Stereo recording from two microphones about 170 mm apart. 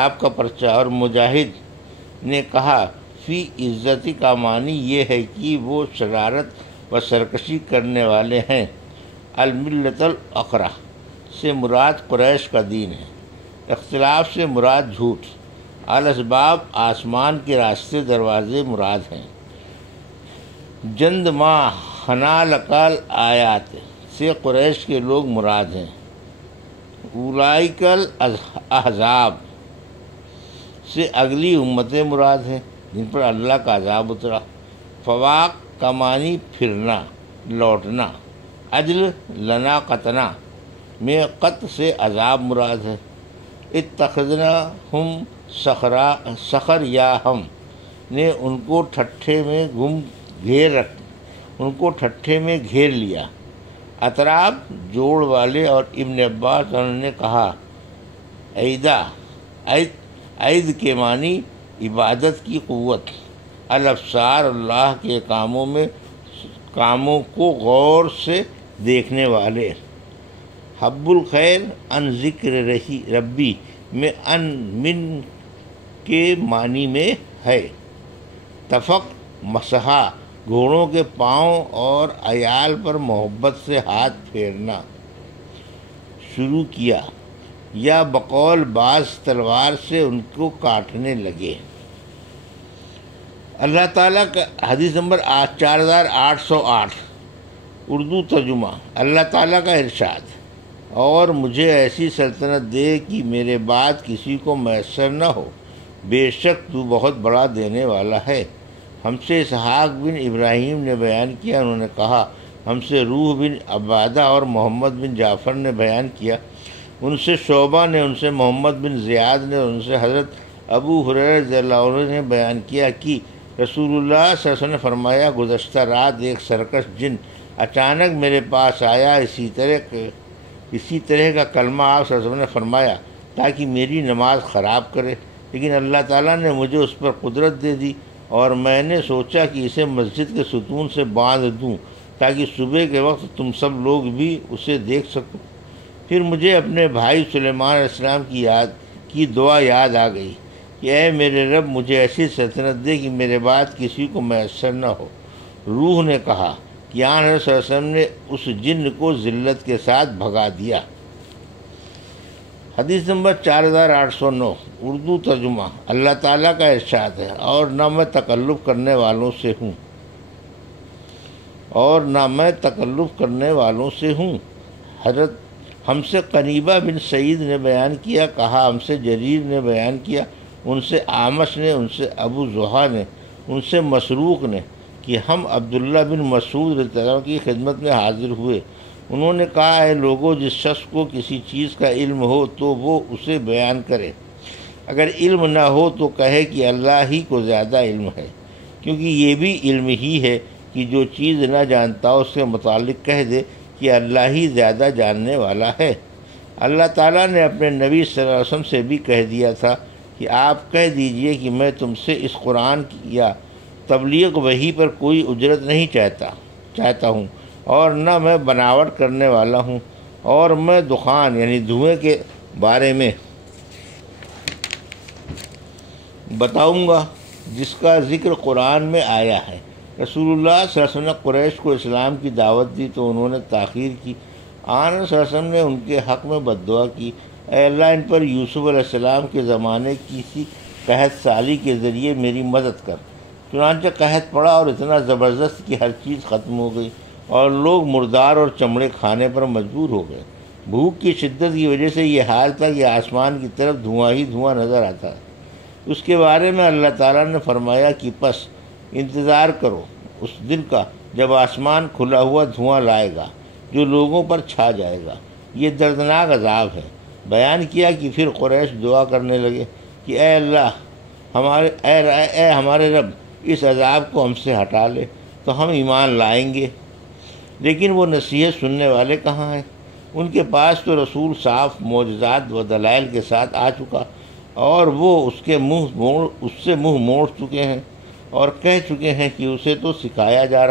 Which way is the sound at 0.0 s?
40° right (ahead or behind).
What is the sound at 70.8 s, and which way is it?
Speech, 45° right (ahead or behind).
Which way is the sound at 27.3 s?
35° right (ahead or behind).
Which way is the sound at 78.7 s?
45° right (ahead or behind).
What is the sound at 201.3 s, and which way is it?
Speech, 45° right (ahead or behind).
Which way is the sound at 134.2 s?
45° right (ahead or behind).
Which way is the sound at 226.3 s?
40° right (ahead or behind).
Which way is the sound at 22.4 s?
40° right (ahead or behind).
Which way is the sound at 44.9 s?
40° right (ahead or behind).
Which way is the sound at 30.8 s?
40° right (ahead or behind).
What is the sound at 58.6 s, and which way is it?
A man's voice, 40° right (ahead or behind).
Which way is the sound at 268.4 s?
40° right (ahead or behind).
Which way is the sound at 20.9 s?
40° right (ahead or behind).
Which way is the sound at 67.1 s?
40° right (ahead or behind).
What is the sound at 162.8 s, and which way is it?
A man's voice, 45° right (ahead or behind).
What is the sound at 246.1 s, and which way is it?
A man's voice, 40° right (ahead or behind).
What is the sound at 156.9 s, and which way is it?
A man's voice, 45° right (ahead or behind).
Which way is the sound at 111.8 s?
40° right (ahead or behind).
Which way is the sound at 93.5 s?
45° right (ahead or behind).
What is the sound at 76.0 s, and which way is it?
Speech, 45° right (ahead or behind).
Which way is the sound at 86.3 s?
40° right (ahead or behind).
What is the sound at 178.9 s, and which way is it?
A man's voice, 45° right (ahead or behind).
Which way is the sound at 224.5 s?
55° left (ahead or behind).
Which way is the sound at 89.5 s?
45° right (ahead or behind).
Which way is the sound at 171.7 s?
40° right (ahead or behind).